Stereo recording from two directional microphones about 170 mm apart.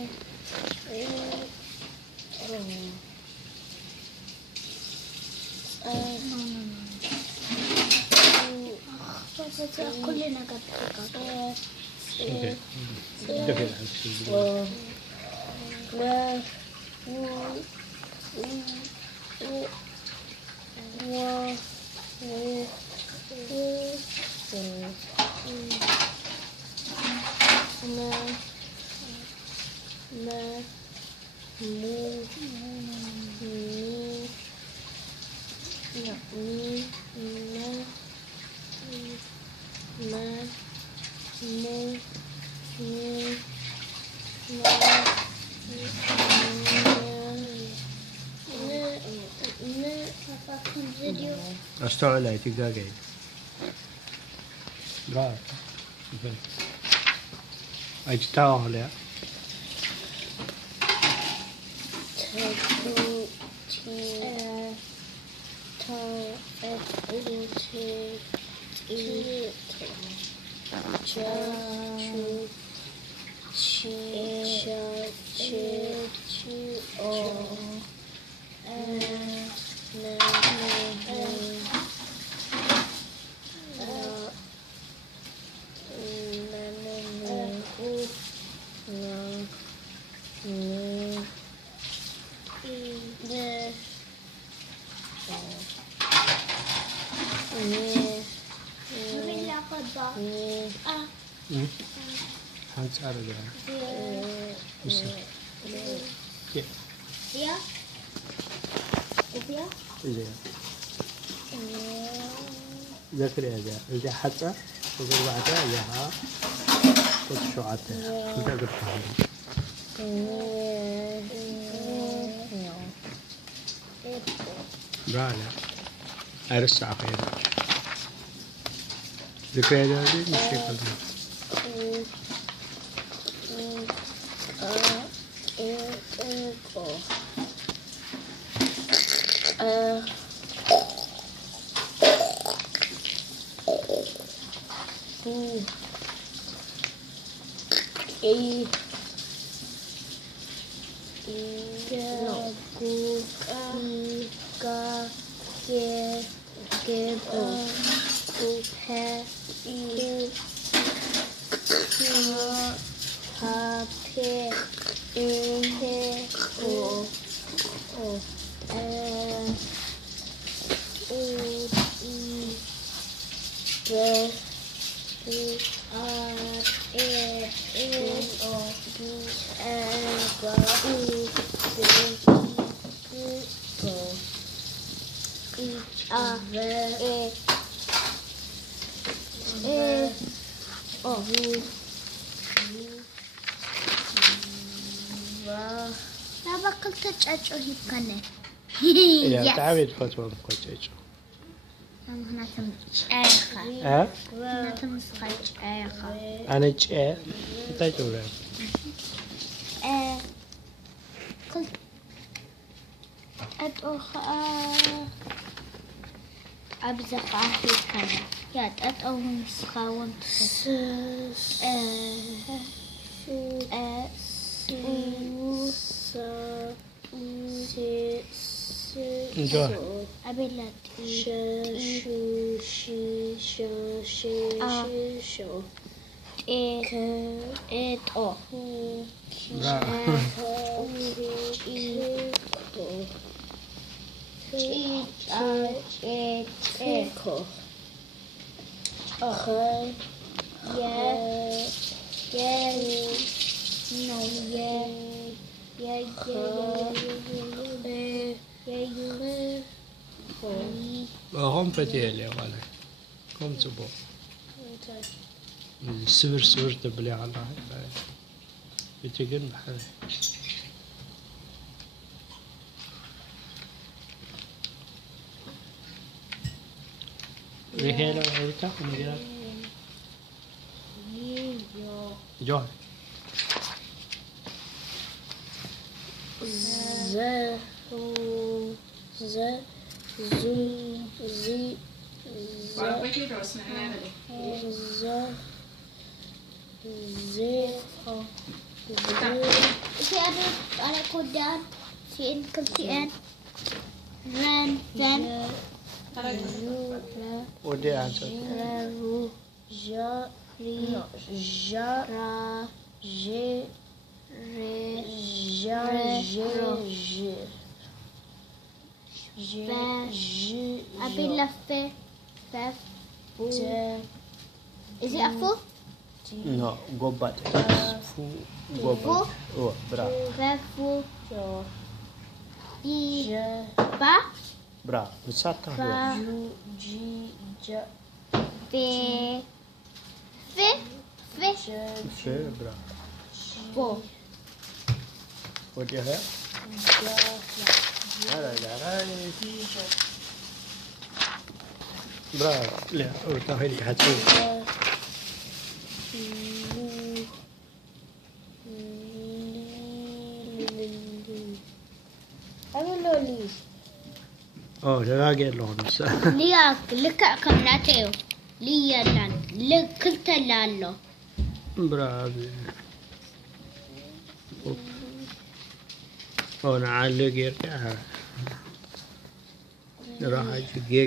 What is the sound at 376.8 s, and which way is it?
Speech, centre (ahead or behind).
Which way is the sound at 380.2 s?
10° left (ahead or behind).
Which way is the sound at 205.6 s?
15° left (ahead or behind).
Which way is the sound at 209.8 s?
5° left (ahead or behind).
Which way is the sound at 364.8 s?
5° left (ahead or behind).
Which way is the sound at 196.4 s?
20° left (ahead or behind).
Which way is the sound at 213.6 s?
30° left (ahead or behind).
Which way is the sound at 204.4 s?
10° right (ahead or behind).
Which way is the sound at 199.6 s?
Centre (ahead or behind).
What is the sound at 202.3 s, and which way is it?
Speech, 15° left (ahead or behind).